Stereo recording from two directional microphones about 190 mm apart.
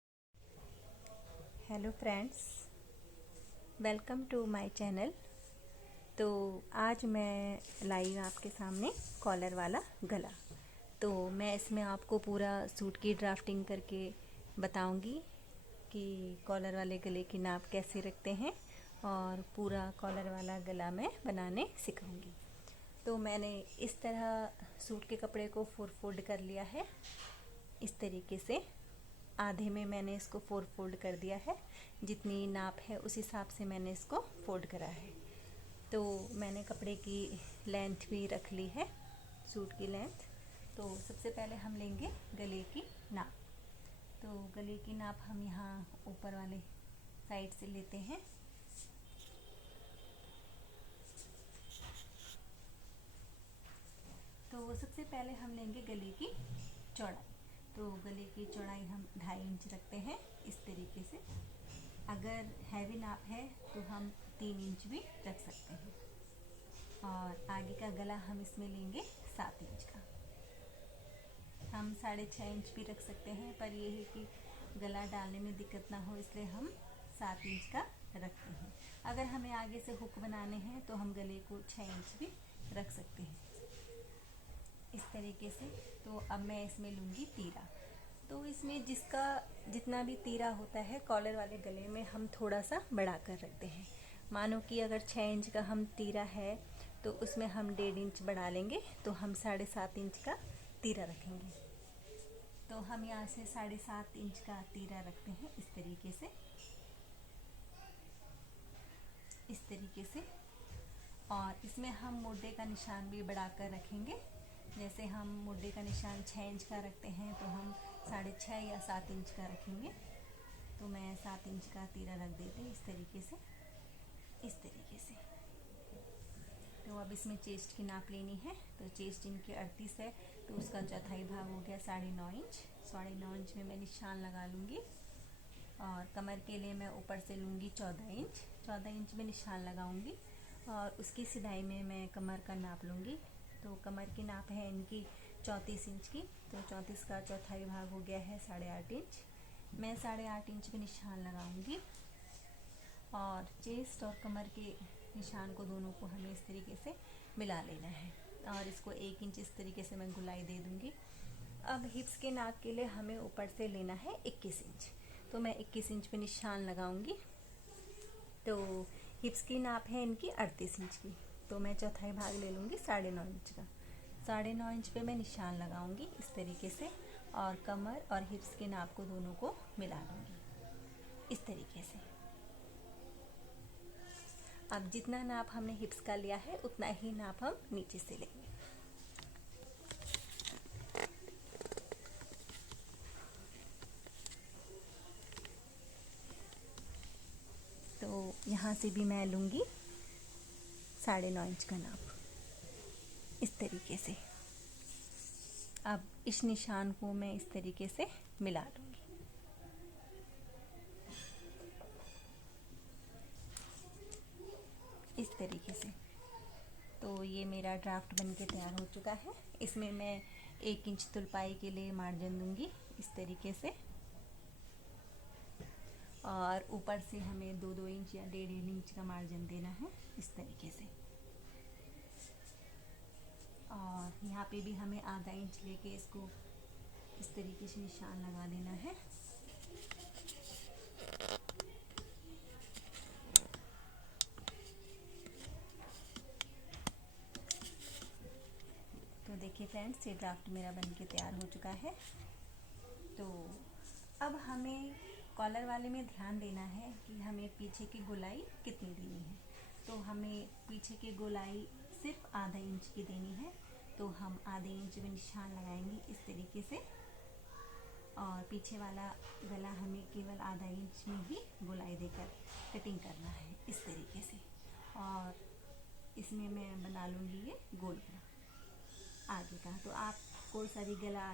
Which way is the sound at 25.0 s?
5° left (ahead or behind).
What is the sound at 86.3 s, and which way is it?
A woman's voice, centre (ahead or behind).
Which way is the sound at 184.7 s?
5° left (ahead or behind).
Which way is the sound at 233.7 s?
10° left (ahead or behind).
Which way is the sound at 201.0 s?
15° left (ahead or behind).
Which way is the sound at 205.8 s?
5° left (ahead or behind).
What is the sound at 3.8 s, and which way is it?
Speech, 5° left (ahead or behind).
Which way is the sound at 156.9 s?
Centre (ahead or behind).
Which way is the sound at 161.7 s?
5° left (ahead or behind).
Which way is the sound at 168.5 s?
10° left (ahead or behind).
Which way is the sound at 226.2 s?
Centre (ahead or behind).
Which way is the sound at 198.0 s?
10° left (ahead or behind).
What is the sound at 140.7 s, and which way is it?
A woman's voice, 5° left (ahead or behind).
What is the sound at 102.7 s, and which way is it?
Speech, centre (ahead or behind).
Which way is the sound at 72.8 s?
5° left (ahead or behind).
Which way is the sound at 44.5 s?
5° left (ahead or behind).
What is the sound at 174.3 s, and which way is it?
A woman's voice, centre (ahead or behind).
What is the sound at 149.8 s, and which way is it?
A woman's voice, centre (ahead or behind).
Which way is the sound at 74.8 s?
5° left (ahead or behind).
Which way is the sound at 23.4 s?
10° left (ahead or behind).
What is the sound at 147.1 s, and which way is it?
A woman's voice, 5° left (ahead or behind).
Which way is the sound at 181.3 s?
Centre (ahead or behind).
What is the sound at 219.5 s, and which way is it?
A woman's voice, 5° left (ahead or behind).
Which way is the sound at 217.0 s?
5° left (ahead or behind).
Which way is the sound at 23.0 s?
15° left (ahead or behind).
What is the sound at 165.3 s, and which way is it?
A woman's voice, 5° left (ahead or behind).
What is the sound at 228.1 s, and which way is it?
A woman's voice, 5° right (ahead or behind).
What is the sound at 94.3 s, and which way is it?
A woman's voice, centre (ahead or behind).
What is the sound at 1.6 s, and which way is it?
A woman's voice, 10° left (ahead or behind).